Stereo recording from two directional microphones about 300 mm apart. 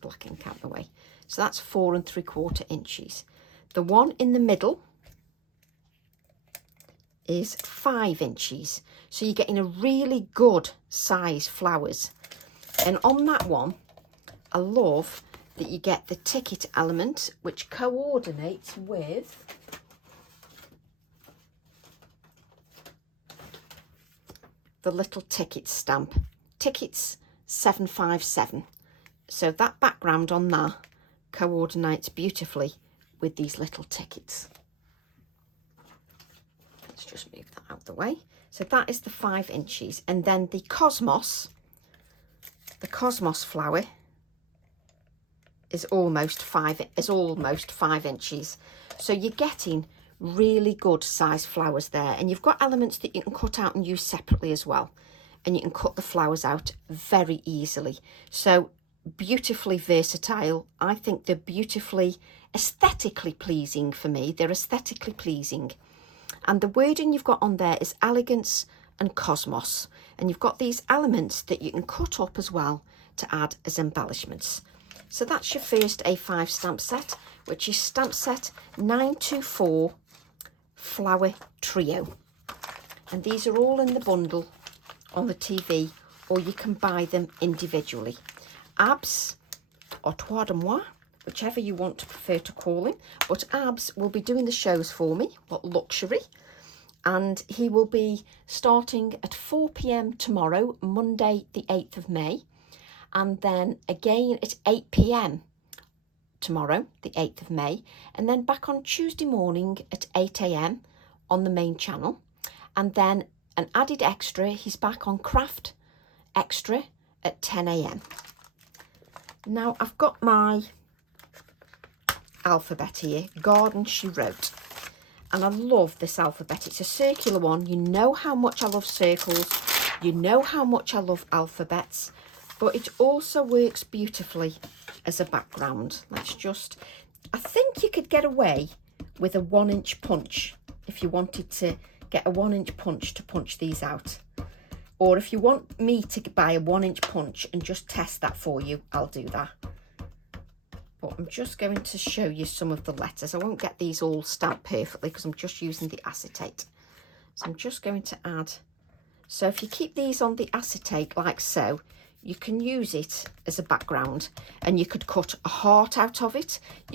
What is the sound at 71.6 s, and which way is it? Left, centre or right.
Speech, centre.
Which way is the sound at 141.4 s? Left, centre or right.
Right.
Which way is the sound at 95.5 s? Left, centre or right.
Centre.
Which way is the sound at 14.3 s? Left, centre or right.
Centre.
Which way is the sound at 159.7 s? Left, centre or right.
Centre.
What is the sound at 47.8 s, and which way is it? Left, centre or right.
Speech, centre.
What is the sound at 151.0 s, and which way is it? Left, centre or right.
Speech, right.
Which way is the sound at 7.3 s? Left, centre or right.
Centre.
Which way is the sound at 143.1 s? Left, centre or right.
Right.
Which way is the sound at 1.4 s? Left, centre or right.
Centre.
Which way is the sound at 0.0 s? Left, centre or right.
Centre.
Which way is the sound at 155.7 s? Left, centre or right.
Centre.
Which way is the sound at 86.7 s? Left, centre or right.
Centre.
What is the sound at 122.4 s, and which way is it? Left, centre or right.
Speech, centre.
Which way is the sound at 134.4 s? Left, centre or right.
Centre.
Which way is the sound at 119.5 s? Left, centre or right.
Centre.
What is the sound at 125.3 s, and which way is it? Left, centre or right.
Speech, right.